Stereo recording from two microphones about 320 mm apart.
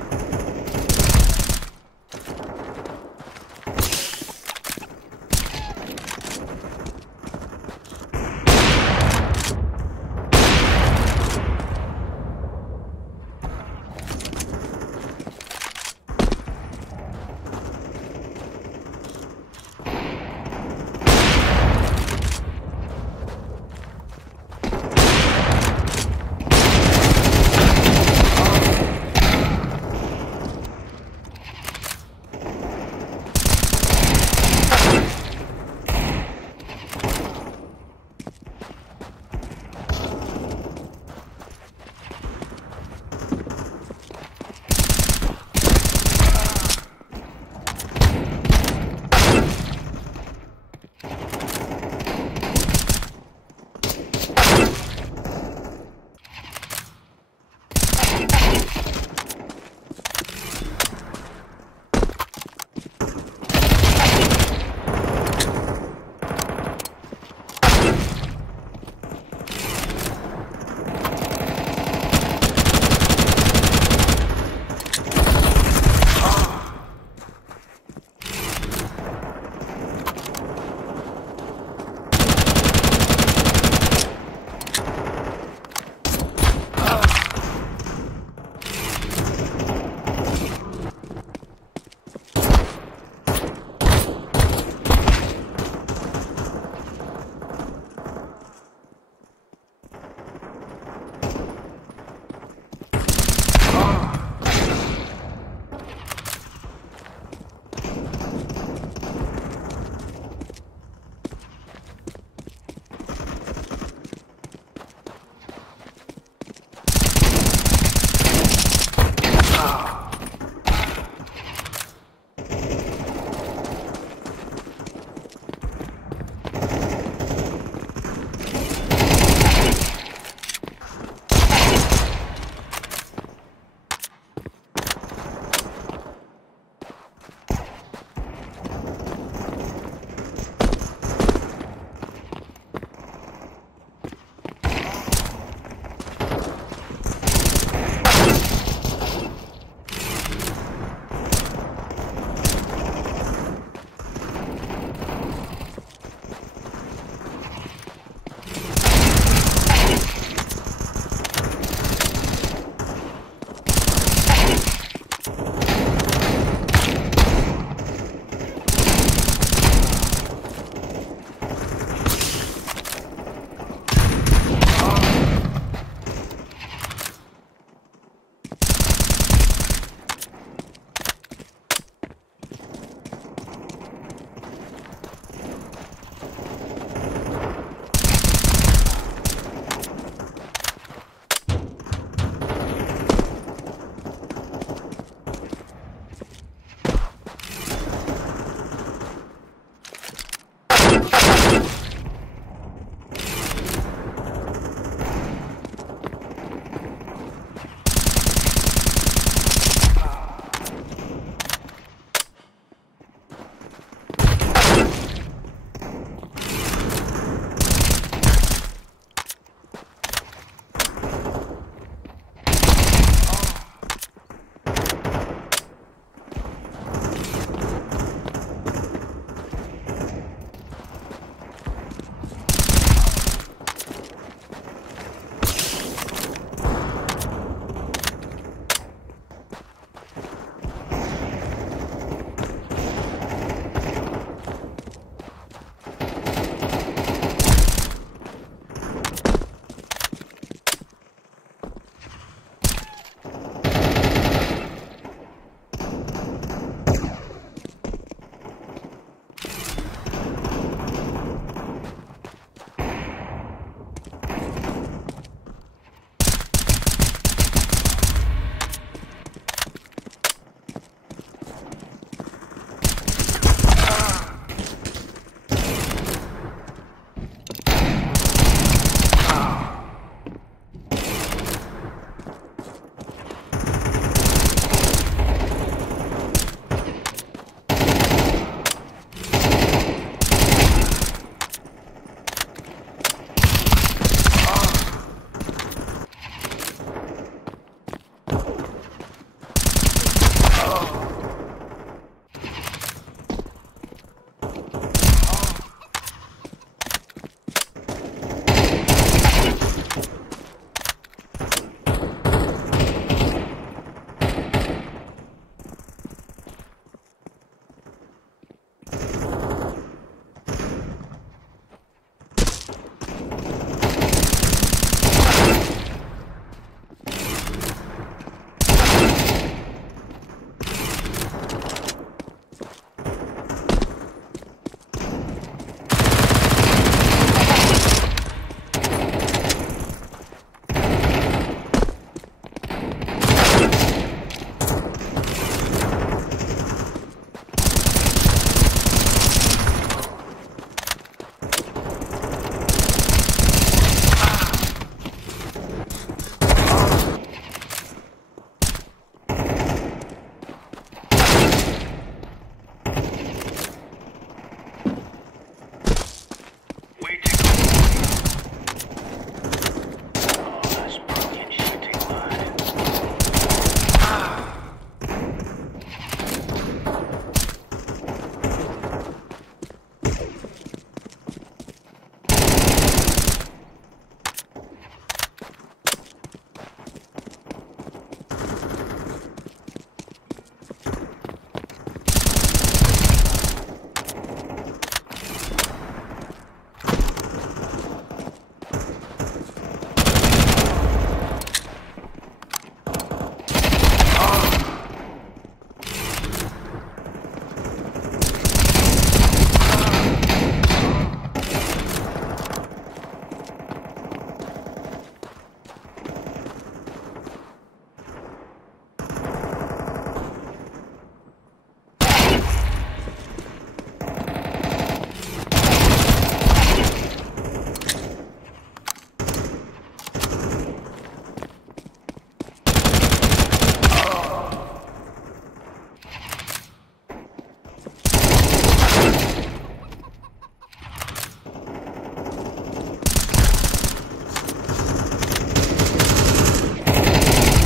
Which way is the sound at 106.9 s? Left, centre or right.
Centre.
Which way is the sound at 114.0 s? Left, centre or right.
Centre.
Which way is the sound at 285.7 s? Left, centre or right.
Right.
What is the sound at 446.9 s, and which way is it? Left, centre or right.
Machine gun, centre.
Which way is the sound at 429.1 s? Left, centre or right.
Right.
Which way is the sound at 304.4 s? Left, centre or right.
Centre.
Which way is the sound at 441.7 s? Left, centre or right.
Centre.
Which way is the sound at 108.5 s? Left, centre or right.
Centre.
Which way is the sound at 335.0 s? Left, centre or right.
Centre.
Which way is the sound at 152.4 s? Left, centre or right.
Centre.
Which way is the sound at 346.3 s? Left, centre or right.
Left.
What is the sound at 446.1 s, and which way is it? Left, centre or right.
Gunshot, right.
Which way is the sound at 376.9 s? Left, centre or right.
Centre.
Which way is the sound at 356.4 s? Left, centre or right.
Centre.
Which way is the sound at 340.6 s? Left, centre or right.
Centre.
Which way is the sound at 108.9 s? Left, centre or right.
Centre.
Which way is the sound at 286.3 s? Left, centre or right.
Centre.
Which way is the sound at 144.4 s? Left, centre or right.
Centre.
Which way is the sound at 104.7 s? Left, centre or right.
Centre.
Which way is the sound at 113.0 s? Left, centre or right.
Left.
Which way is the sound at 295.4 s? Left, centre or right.
Centre.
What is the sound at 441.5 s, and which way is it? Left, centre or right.
Machine gun, centre.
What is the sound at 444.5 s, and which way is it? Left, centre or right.
Machine gun, left.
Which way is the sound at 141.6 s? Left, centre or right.
Centre.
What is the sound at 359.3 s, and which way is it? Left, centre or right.
Machine gun, centre.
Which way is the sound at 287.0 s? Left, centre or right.
Centre.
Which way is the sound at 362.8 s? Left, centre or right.
Centre.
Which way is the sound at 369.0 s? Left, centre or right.
Centre.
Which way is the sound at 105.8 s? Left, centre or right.
Centre.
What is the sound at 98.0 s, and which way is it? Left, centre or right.
Clip-clop, centre.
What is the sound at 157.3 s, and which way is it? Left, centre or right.
Clip-clop, centre.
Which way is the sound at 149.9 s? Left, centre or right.
Centre.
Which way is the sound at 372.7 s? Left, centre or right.
Centre.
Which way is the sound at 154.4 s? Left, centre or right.
Centre.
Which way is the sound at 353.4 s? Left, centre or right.
Centre.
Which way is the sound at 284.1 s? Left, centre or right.
Centre.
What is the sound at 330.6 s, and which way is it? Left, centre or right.
Fusillade, centre.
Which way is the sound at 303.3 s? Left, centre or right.
Centre.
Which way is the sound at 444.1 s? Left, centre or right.
Left.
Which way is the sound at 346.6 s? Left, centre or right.
Left.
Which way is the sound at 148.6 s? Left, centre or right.
Centre.